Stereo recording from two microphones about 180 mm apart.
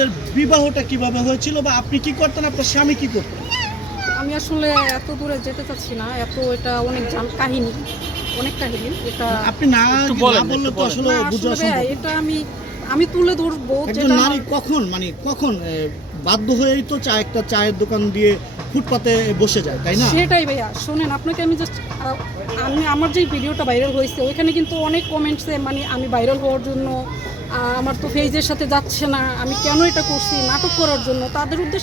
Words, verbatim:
বিবাহটা কিভাবে হয়েছিল বা আপনি কি করতেন, আপনার স্বামী কি করতেন? আমি আসলে এত দূরে যেতে চাচ্ছি না, এত এটা অনেক কাহিনী অনেক কাহিনী এটা আপনি না বললে তো আসলে বুঝা সম্ভব। এটা আমি আমি তুলে ধরবো যে নারী কখন মানে কখন বাধ্য হয়েই তো চা একটা চায়ের দোকান দিয়ে ফুটপাতে বসে যায়, তাই না? সেটাই ভাইয়া শোনেন, আপনাকে আমি জাস্ট আমি আমার যে ভিডিওটা ভাইরাল হয়েছে ওইখানে কিন্তু অনেক কমেন্টসে মানে আমি ভাইরাল হওয়ার জন্য আমার তো ফেজের সাথে যাচ্ছে না, আমি কেন এটা করছি নাটক করার জন্য, তাদের উদ্দেশ্যে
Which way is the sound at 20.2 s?
10° left (ahead or behind).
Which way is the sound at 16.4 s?
80° left.